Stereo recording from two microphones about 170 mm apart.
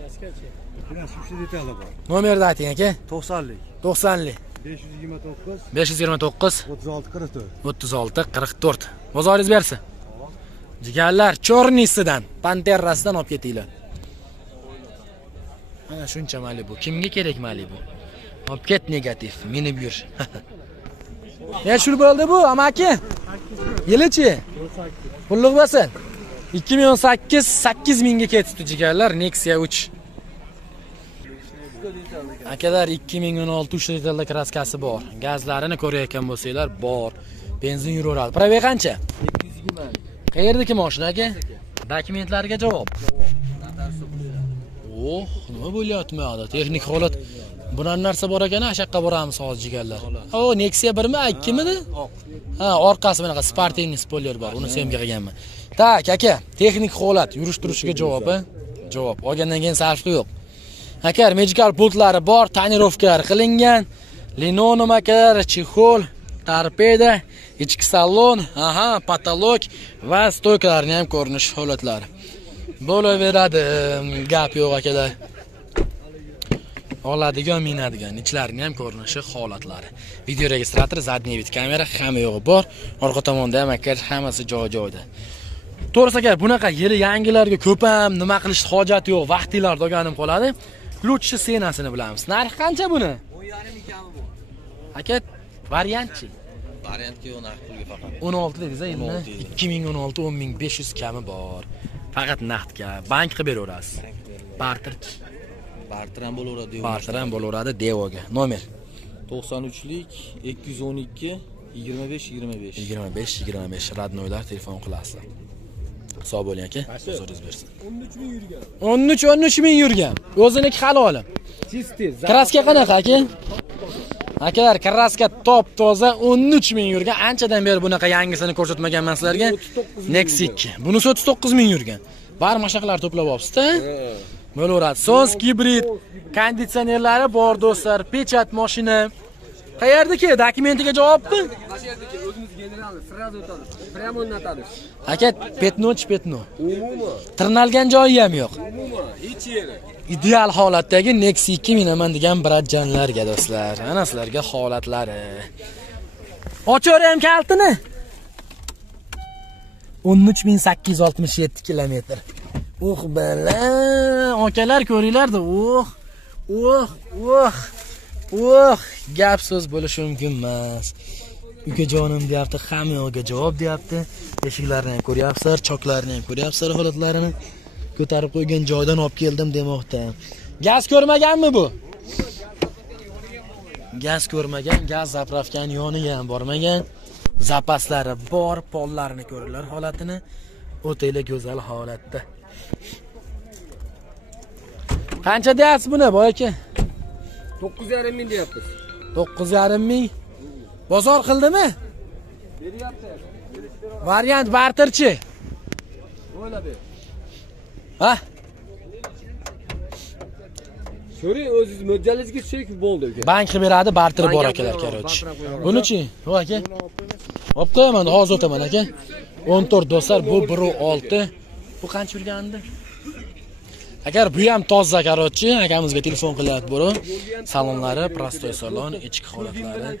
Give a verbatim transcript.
Nomerni ayting aka. to'qsonlik. to'qsonlik. besh yuz yigirma to'qqiz. besh yuz yigirma to'qqiz. o'ttiz olti qirq to'rt. o'ttiz olti qirq to'rt. Bozoringiz bersin. Jigarlar chornisidan, panterrasidan olib ketinglar. Mana shuncha mali bu. Kimga kerak mali bu? Olib ket negativ, minib yur. Necha pul bo'ldi bu, amaki? Yilichi? Pulliq bo'lsin. ikki ming o'n sakkiz, sakkiz mingga ketdi jigarlar, Nexia uch. Akalar ikki ming o'n olti uch litrli kraskasi bor. Gazlarini ko'rayotgan bo'lsanglar, bor. Benzin yuraveradi. Probey qancha? ikki yuz yigirma. Qayerdagi mashina aka? Dokumentlarga javob. Oh, nima bo'lyapti? Texnik holat. Bunan narsa bor ekan, ashaqqa boramiz hozir jigarlar. O, Nexia birmi, ikkimidi? Ha, orqasi bunaqa sportivniy spoiler bor. Uni semga qilganman. Tak, aka, texnik holat, yurish turishiga javob, ha? Javob. Olgandan keyin sarfli yo'q. Aka, medical pultlari bor, tonirovkalar qilingan. Linoleum akalar, chexol, torpeda, ichki salon, aha, patolog va stoykalarning ham ko'rinish holatlari. Bo'laveradi, gap yo'q akalar. Oladigan, minadigan, ichlarining ham ko'rinishi, holatlari. Video registrator, zadniy vid kamera hamma yo'g'i bor. Orqa tomonda ham aka hammasi joy-joyda. To'g'risi aka, bunaqa yili yangilarga ko'p ham nima qilish hojati yo'q, vaqtinglar do'ganim qoladi. Ключchi senasini bilamiz. Narxi qancha buni? o'n yarim ming kami bor. Aka, variantchi. Variantga yo'q, narx pulga faqat. o'n olti dedingiz, endi ikki ming o'n olti o'n ming besh yuz kami bor. Faqat naqdga, bank qilib beraverasiz. Barter. Barter ham bo'laveradi, Devo. Barter ham bo'laveradi, Devoga. Nomer to'qson uchlik ikki yuz o'n ikki yigirma besh yigirma besh. yigirma besh yigirma besh radnoylar telefon qilasizlar. Sog' bo'ling aka. O'zingiz bersin. o'n uch ming yurgan. o'n uch o'n uch ming yurgan. O'ziniki halolim. Chistiz. Kraska qanaqa aka? Akalar, kraska top toza o'n uch ming yurgan. Anchadan beri bunaqa yangisini ko'rsatmaganman sizlarga. Nexia ikki. Bunisi o'ttiz to'qqiz ming yurgan. Bar mashaqlar to'plab olibsiz-da? Bo'laveradi. Sons gibrid, konditsionerlari bor do'stlar, pechat mashina. Qayerdaki? Dokumentiga javobmi? Qayerdaki? O'zimiz generalni sraz o'tadi. Pramo o'rnatadi. Aka, petnoch petno. Umuman. Tirnalgan joyi ham yo'q. Umuman, hech yeri. Ideal holatdagi Nexia ikki minaman degan bratjanlarga do'stlar. Ana sizlarga holatlari. Ochaver ham kaltini. o'n uch ming sakkiz yuz oltmish yetti kilometr. Oh bala, akalar ko'ringlar-da. Oh. Oh, oh. Oh, gap so'z bo'lishi mumkin emas. Ukajonim deyapti, hamma yo'lga javob deyapti. Eshiklarni ham ko'ryapsizlar, choklarni ham ko'ryapsizlar, holatlarini. Ko'tarib qo'ygan joydan olib keldim demoqda. Gaz ko'rmaganmi bu? Gaz ko'rmagan, gaz zapravkani yoniga ham bormagan. Zapaslari bor, pollarini ko'ringlar holatini. O'tayla go'zal holatda. Qancha deyapsiz buni, boy aka? to'qqiz yarim ming deyapmiz. to'qqiz yarim ming. Bozor qildimi? Beryapti. Variant barterchi. O'ylab ber. Ha? So'ring, o'zingiz mo'ljallingizga tushaylik bo'ldi aka. Bank qilib beradi, barter bor akalar, karochi. Buni-chi? Ho aka. Olib qo'yaman, hozir o'taman aka. o'n to'rt do'stlar, bu bir olti. Bu qancha yurgandi? Agar bu ham toza karochi, akamizga telefon qilyapti buru. Salonlari, prostoy salon, ichki holatlari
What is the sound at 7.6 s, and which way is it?
Speech, centre (ahead or behind).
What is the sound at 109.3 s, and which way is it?
A man's voice, 45° left (ahead or behind).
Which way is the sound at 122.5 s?
40° left (ahead or behind).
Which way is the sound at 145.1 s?
20° left (ahead or behind).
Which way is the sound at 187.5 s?
25° left (ahead or behind).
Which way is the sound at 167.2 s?
5° left (ahead or behind).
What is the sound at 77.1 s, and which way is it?
Speech, 15° left (ahead or behind).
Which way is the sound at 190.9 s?
30° left (ahead or behind).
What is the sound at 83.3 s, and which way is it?
Speech, 15° left (ahead or behind).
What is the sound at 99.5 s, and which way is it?
A man's voice, 5° left (ahead or behind).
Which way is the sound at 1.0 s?
85° left.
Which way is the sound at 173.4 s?
20° left (ahead or behind).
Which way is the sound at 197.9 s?
90° left.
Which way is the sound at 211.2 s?
65° right (ahead or behind).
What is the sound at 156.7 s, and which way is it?
Speech, 15° left (ahead or behind).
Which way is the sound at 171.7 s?
55° left (ahead or behind).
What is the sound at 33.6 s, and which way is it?
Speech, 10° left (ahead or behind).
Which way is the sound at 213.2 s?
20° left (ahead or behind).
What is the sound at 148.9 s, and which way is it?
Speech, 60° left (ahead or behind).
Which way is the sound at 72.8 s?
25° left (ahead or behind).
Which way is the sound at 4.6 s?
50° right (ahead or behind).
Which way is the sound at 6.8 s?
20° right (ahead or behind).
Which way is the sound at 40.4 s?
15° left (ahead or behind).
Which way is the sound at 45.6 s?
45° left (ahead or behind).